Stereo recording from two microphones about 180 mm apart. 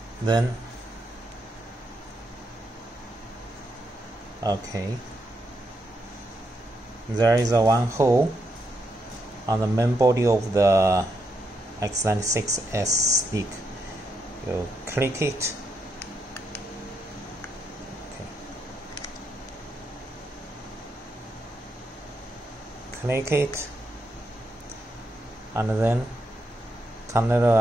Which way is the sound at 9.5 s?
20° right (ahead or behind).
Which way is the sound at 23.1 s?
15° right (ahead or behind).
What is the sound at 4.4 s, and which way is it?
Speech, 20° right (ahead or behind).